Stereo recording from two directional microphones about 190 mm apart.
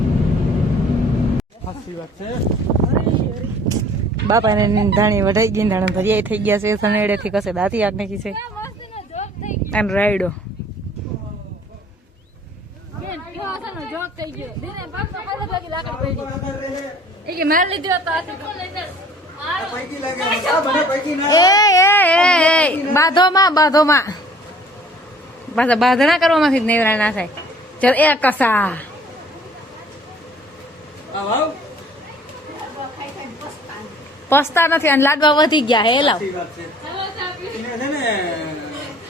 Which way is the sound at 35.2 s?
25° left (ahead or behind).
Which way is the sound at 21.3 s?
20° left (ahead or behind).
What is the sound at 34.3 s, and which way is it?
A woman's voice, 10° left (ahead or behind).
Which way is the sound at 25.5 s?
5° left (ahead or behind).